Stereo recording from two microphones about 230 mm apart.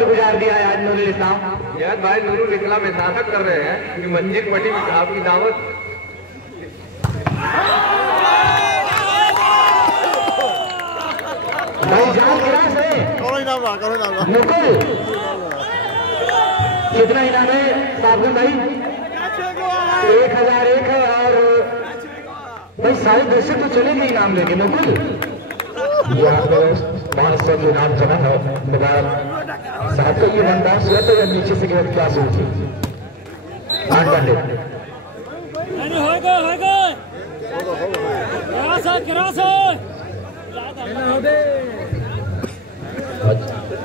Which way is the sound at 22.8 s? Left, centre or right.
Right.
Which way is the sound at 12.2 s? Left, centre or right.
Right.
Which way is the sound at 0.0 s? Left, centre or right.
Right.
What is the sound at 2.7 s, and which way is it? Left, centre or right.
A man's voice, right.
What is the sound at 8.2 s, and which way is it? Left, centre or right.
Crowd, left.